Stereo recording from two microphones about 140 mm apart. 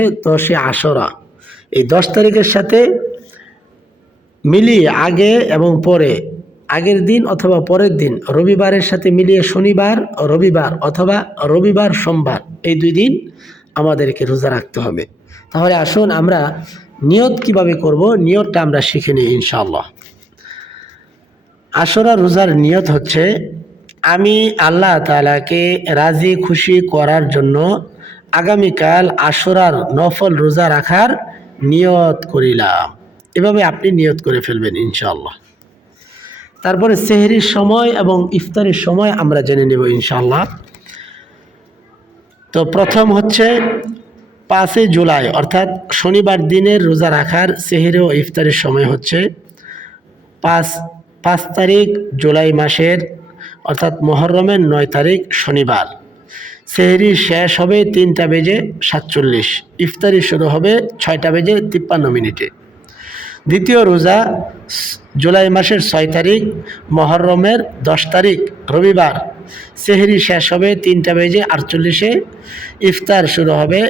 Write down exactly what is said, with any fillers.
দশে আশরা, এই দশ তারিখের সাথে মিলিয়ে আগে এবং পরে, আগের দিন অথবা পরের দিন, রবিবারের সাথে মিলিয়ে শনিবার রবিবার অথবা রবিবার সোমবার, এই দুই দিন আমাদেরকে রোজা রাখতে হবে। তাহলে আসুন আমরা নিয়ত কিভাবে করব, নিয়তটা আমরা শিখে নিই ইনশাআল্লাহ। আশরা রোজার নিয়ত হচ্ছে, আমি আল্লাহ তাআলাকে রাজি খুশি করার জন্য আগামীকাল আশরার নফল রোজা রাখার নিয়ত করিলাম। এভাবে আপনি নিয়ত করে ফেলবেন ইনশাআল্লাহ। তারপরে সেহরির সময় এবং ইফতারের সময় আমরা জেনে নেব ইনশাআল্লাহ। তো প্রথম হচ্ছে পাঁচই জুলাই অর্থাৎ শনিবার দিনের রোজা রাখার সেহরি ও ইফতারের সময় হচ্ছে পাঁচ পাঁচ তারিখ জুলাই মাসের অর্থাৎ মুহররমের নয় তারিখ শনিবার। সেহরি শেষ হবে তিনটা বেজে সাতচল্লিশ, ইফতারি শুরু হবে ছয়টা বেজে তিপ্পান্ন মিনিটে। দ্বিতীয় রোজা জুলাই মাসের ছয় তারিখ মুহররমের দশ তারিখ রবিবার। সেহরি শেষ হবে তিনটা বেজে আটচল্লিশে, ইফতার শুরু হবে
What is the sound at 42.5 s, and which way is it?
A man's voice, 65° right (ahead or behind).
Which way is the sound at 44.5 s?
65° right (ahead or behind).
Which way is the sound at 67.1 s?
55° right (ahead or behind).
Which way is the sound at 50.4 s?
60° right (ahead or behind).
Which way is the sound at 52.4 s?
55° right (ahead or behind).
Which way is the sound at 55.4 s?
55° right (ahead or behind).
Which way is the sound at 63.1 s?
80° right.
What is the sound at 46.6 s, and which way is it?
A man's voice, 70° right (ahead or behind).